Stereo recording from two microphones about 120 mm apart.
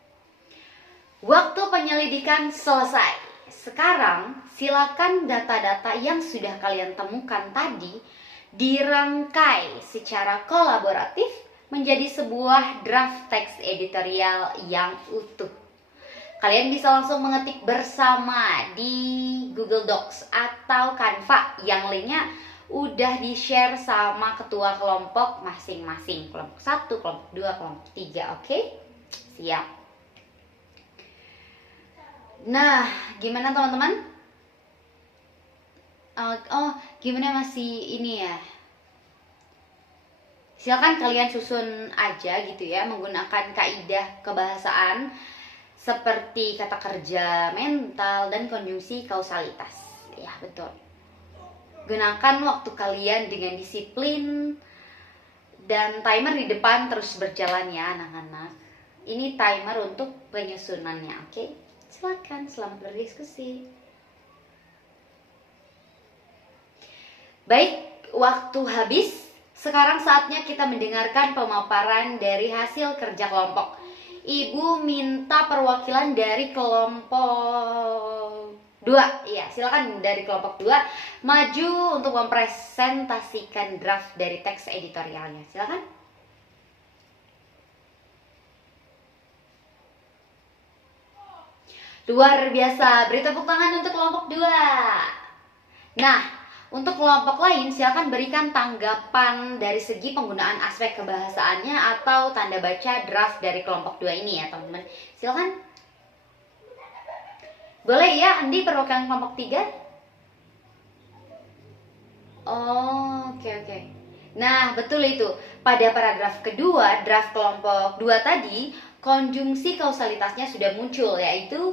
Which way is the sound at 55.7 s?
15° left (ahead or behind).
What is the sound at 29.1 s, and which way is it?
Finger snapping, 20° left (ahead or behind).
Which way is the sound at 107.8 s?
15° left (ahead or behind).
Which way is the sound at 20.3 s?
20° left (ahead or behind).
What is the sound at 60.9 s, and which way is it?
A woman's voice, 25° left (ahead or behind).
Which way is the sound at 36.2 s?
30° left (ahead or behind).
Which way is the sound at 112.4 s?
30° left (ahead or behind).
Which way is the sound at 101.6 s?
20° left (ahead or behind).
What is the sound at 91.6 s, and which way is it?
A woman's voice, 20° left (ahead or behind).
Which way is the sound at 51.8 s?
20° left (ahead or behind).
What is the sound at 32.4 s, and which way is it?
A woman's voice, 25° left (ahead or behind).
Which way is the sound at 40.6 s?
30° left (ahead or behind).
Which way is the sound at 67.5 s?
15° left (ahead or behind).